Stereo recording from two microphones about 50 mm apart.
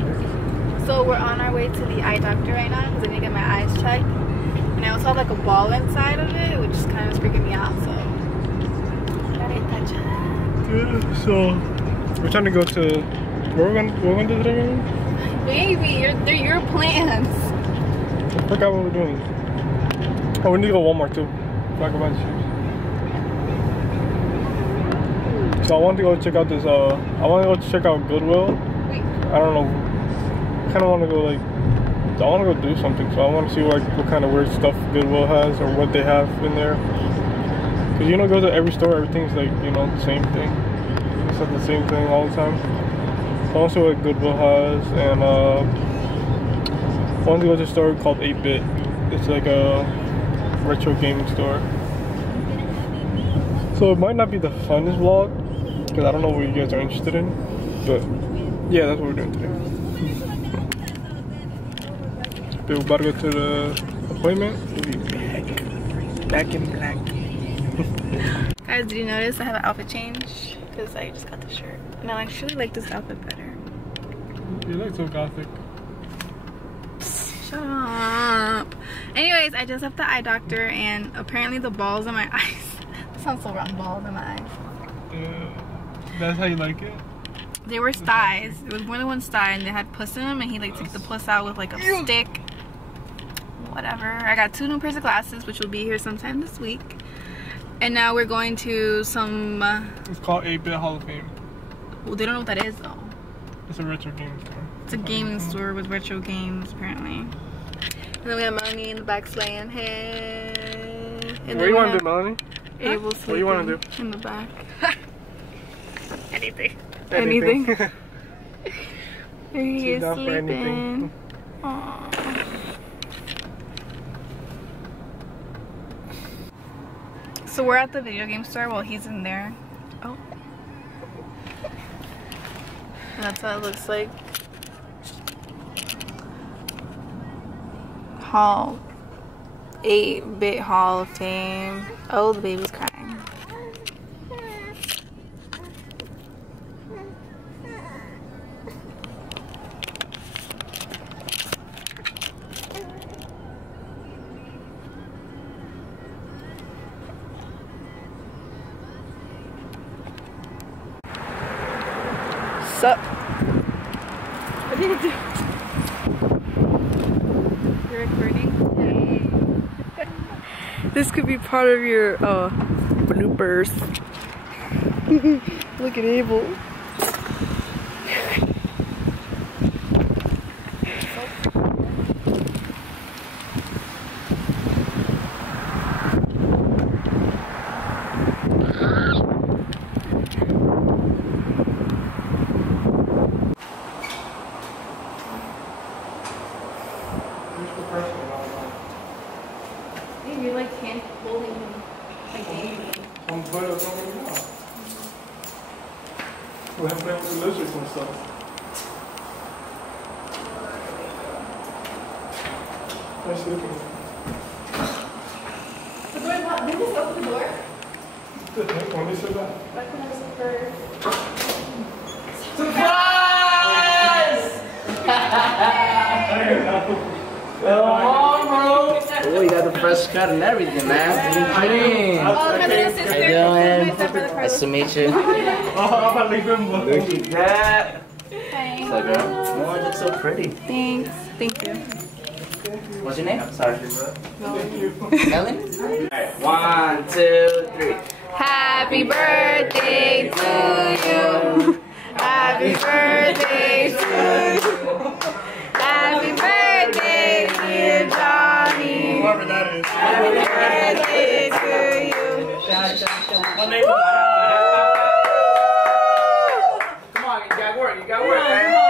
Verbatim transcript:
So we're on our way to the eye doctor right now because I need to get my eyes checked. And I also have like a ball inside of it, which is kind of freaking me out. So gotta get that checked. So we're trying to go to where we're going. We're going to do today. Baby, you're, they're your plans. I forgot what we're doing. Oh, we need to go Walmart too. Talk about shoes. So I want to go check out this. Uh, I want to go check out Goodwill. Wait. I don't know. I kind of want to go like. I want to go do something. So I want to see like what kind of weird stuff Goodwill has or what they have in there. Cause you know, go to every store, everything's like you know the same thing. It's like the same thing all the time. So I want to see what Goodwill has, and uh, I want to go to a store called eight bit. It's like a retro gaming store. So it might not be the funnest vlog because I don't know what you guys are interested in, but yeah, that's what we're doing today. We're about to go to the appointment. We'll be back, back in black. Guys, did you notice I have an outfit change? Because I just got the shirt, and I actually like this outfit better. You look so gothic. Shut up. Anyways, I just left the eye doctor, and apparently the balls in my eyes. That sounds so wrong. Balls in my eyes. Yeah, that's how you like it? They were styes. It was more than one stye, and they had pus in them, and he like took the pus out with like a Ew. stick. Whatever. I got two new pairs of glasses, which will be here sometime this week. And now we're going to some. Uh, it's called eight bit Hall of Fame. Well, they don't know what that is though. It's a retro game store. It's a gaming store with retro games, apparently. And then we have Melanie in the back slaying. Hey. And what do you want to do, Melanie? Abel what do you want to do? In the back. Anything. Anything. Anything. There he She's is down sleeping. For anything. Aww. So we're at the video game store while he's in there. Oh. And that's what it looks like. Hall. eight bit Hall of Fame. Oh, the baby's crying. Sup? What did you do? You're recording? Yeah. This could be part of your uh, bloopers. Look at Abel. You're like hand holding him like game. I'm playing with something now. We're playing with the lizards and stuff. Nice looking. The door is locked. Didn't you open the door? When they said that? Recognize the bird. Surprise! Oh, bro! Oh, you got the fresh cut and everything, man. Yeah. Oh, my little sister. How you doing? Nice to meet you. Oh, I'm about to leave him. Look at that. Thanks. What's up, girl? Oh, you look so pretty. Thanks. Thank you. What's your name? Sorry. Thank you. Melanie? Alright, one, two, three. Happy birthday to you. Happy birthday to you. Happy birthday, dear Johnny. Whoever that is. Happy birthday to you. Come on, you got work. You got work, man.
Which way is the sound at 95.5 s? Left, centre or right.
Left.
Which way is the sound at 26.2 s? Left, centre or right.
Left.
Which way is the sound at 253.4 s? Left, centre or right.
Centre.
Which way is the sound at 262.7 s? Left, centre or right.
Left.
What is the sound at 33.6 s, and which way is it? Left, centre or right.
Speech, right.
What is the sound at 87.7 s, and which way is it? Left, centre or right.
Speech, centre.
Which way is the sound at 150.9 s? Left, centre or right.
Right.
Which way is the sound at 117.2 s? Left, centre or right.
Left.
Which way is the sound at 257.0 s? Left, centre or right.
Centre.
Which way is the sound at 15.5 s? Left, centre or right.
Left.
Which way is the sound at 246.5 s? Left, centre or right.
Left.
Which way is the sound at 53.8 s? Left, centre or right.
Centre.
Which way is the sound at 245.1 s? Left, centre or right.
Centre.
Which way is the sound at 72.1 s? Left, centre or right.
Left.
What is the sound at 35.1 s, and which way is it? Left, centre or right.
Speech, centre.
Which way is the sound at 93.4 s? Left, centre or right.
Left.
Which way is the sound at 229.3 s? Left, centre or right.
Centre.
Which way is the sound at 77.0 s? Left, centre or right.
Left.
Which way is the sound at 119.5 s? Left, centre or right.
Left.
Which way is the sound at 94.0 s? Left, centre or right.
Left.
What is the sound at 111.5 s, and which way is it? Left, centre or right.
Speech, left.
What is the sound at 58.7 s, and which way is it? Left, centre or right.
Speech, left.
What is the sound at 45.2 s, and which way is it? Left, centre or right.
Speech, left.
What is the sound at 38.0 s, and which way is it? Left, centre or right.
Speech, left.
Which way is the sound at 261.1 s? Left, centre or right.
Centre.